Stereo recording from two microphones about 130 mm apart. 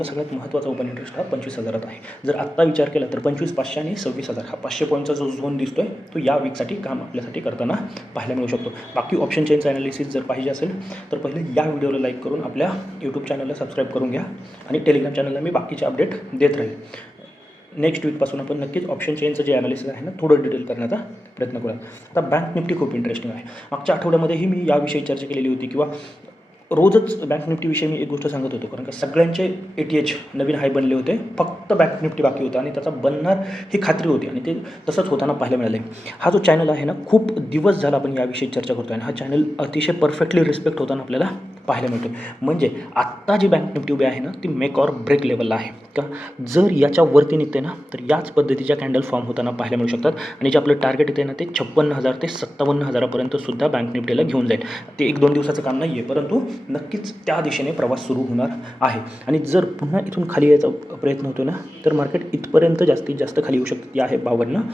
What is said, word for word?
सगळ्यात महत्त्वाचा open interest हा पंचवीस हजारात आहे. जर आत्ता विचार केला तर पंचवीस पाचशे आणि सव्वीस हजार हा पाचशे पॉईंटचा जो झोन दिसतोय तो या वीकसाठी काम आपल्यासाठी करताना पाहायला मिळू शकतो. बाकी ऑप्शन चेनचं ॲनालिसिस जर पाहिजे असेल तर पहिले या व्हिडिओला लाईक करून आपल्या यूट्यूब चॅनलला सबस्क्राईब करून घ्या आणि टेलिग्राम चॅनलला मी बाकीचे अपडेट देत राहील. नेक्स्ट वीकपासून आपण नक्कीच ऑप्शन चेनचं जे ॲनालिसिस आहे ना थोडं डिटेल करण्याचा प्रयत्न करूया. आता बँक निफ्टी खूप इंटरेस्टिंग आहे. मागच्या आठवड्यामध्येही मी याविषयी चर्चा केलेली होती किंवा रोजच बँक निफ्टीविषयी मी एक गोष्ट सांगत होतो, कारण का सगळ्यांचे ए टी एच नवीन हाय बनले होते, फक्त बँक निफ्टी बाकी होता आणि त्याचा बनणार ही खात्री होती आणि ते तसंच होताना पाहायला मिळालं आहे. हा जो चॅनल आहे ना खूप दिवस झाला आपण याविषयी चर्चा करतो आणि हा चॅनल अतिशय परफेक्टली रिस्पेक्ट होताना आपल्याला पाहायला मिळतो. म्हणजे आत्ता जी बँक निफ्टी उभी आहे ना ती मेक ऑर ब्रेक लेवलला आहे का. जर याच्यावरती निघते ना तर याच पद्धतीच्या कॅन्डल फॉर्म होताना पाहायला मिळू शकतात आणि जे आपलं टार्गेट येते ना ते छप्पन्न हजार ते सत्तावन्न हजारापर्यंत सुद्धा बँक निफ्टीला घेऊन जाईल. ते एक दोन दिवसाचं काम नाही आहे, परंतु नक्कीच त्या दिशेने प्रवास सुरू होणार आहे. आणि जर पुन्हा इथून खाली यायचा प्रयत्न होतो ना तर मार्केट इथपर्यंत जास्तीत जास्त खाली येऊ शकते. ती आहे बावन्न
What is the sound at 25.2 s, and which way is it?
A man's voice, 10° left (ahead or behind).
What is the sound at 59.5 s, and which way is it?
A man's voice, 15° right (ahead or behind).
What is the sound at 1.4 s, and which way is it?
A man's voice, 10° left (ahead or behind).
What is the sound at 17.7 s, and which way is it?
A man's voice, 10° left (ahead or behind).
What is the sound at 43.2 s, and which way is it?
A man's voice, centre (ahead or behind).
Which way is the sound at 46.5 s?
15° right (ahead or behind).